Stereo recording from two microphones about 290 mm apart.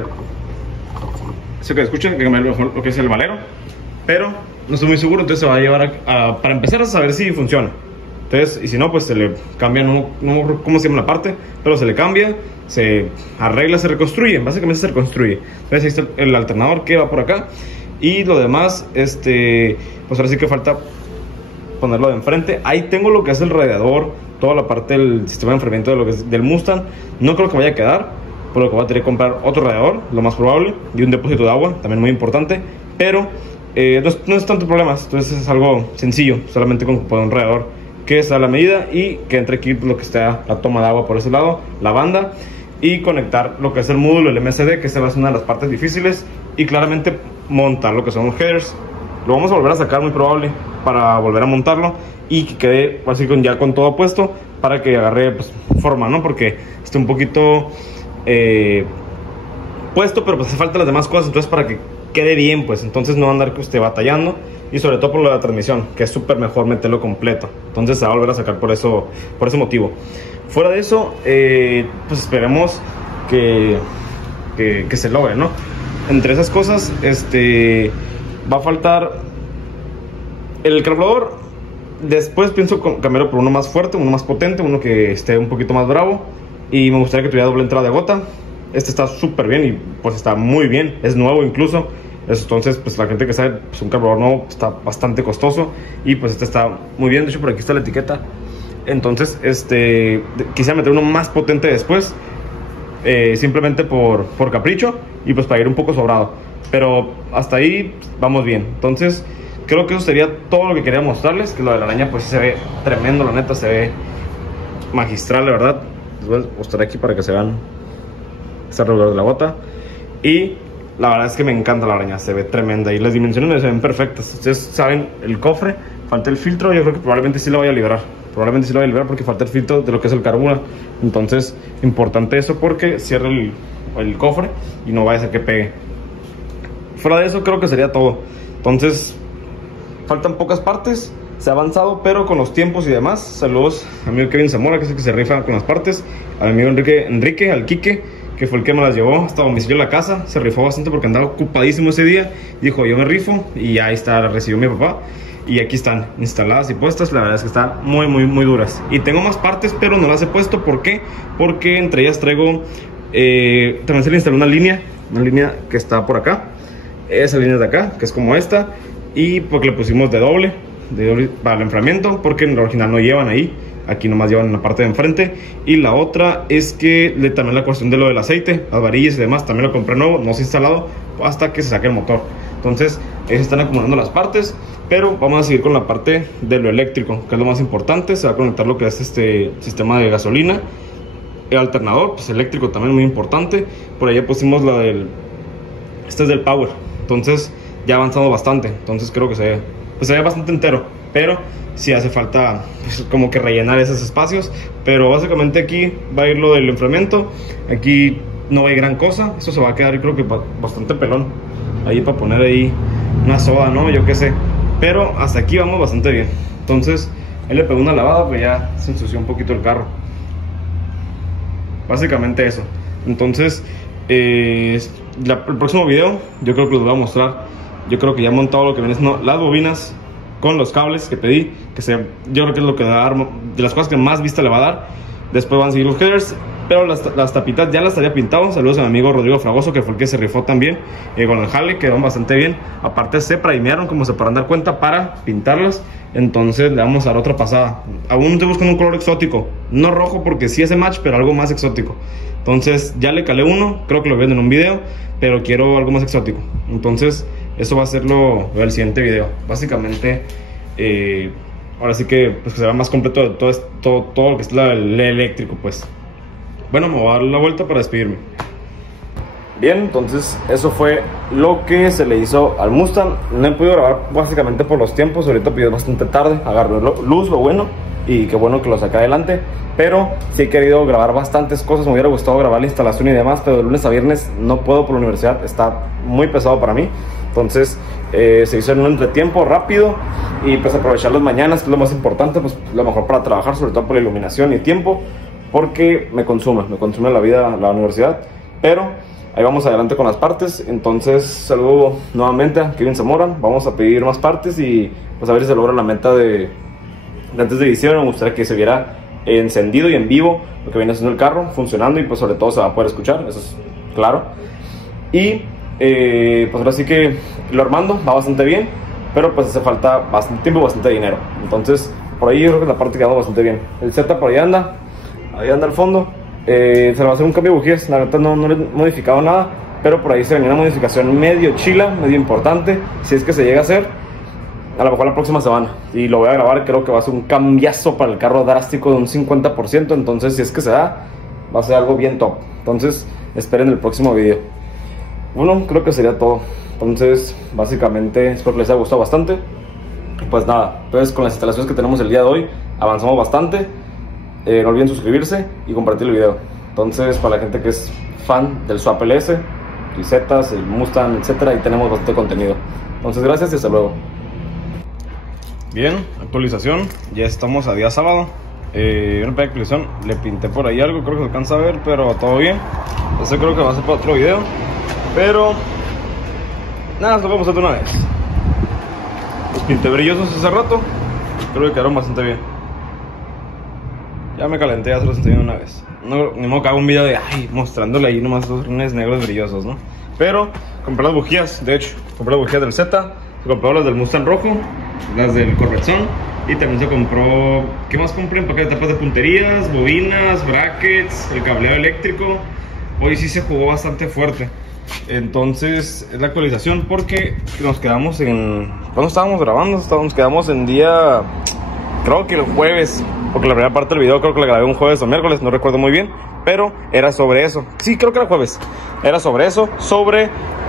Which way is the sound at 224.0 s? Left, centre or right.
Right.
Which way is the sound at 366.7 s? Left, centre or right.
Right.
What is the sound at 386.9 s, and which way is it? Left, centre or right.
A man's voice, centre.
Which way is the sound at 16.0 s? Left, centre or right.
Right.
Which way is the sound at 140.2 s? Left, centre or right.
Centre.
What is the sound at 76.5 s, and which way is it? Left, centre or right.
Speech, right.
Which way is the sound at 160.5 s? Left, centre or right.
Right.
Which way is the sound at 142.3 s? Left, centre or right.
Centre.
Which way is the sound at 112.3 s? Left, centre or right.
Centre.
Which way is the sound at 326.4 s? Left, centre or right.
Centre.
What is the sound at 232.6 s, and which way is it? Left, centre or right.
A man's voice, right.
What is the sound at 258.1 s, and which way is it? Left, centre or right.
A man's voice, right.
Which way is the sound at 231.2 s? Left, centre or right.
Right.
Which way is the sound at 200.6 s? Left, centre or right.
Right.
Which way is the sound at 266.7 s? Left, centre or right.
Right.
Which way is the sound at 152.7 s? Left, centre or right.
Right.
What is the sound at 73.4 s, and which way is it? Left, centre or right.
Speech, right.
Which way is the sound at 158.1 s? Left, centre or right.
Right.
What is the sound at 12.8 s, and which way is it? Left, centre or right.
Speech, right.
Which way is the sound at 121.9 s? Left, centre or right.
Centre.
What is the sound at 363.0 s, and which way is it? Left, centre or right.
Speech, centre.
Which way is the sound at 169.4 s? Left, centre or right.
Right.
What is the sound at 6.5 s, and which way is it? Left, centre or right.
A man's voice, centre.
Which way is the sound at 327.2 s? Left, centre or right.
Centre.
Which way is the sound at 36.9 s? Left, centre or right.
Right.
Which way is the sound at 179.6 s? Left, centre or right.
Right.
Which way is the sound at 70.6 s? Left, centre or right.
Centre.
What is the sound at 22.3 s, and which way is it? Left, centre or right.
Speech, right.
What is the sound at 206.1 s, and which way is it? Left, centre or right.
A man's voice, right.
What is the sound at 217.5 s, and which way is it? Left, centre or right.
A man's voice, right.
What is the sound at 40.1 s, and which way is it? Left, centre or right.
Speech, centre.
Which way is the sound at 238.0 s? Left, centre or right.
Right.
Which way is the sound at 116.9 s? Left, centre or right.
Centre.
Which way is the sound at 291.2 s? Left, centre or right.
Centre.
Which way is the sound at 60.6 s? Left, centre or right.
Right.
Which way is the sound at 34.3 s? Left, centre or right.
Centre.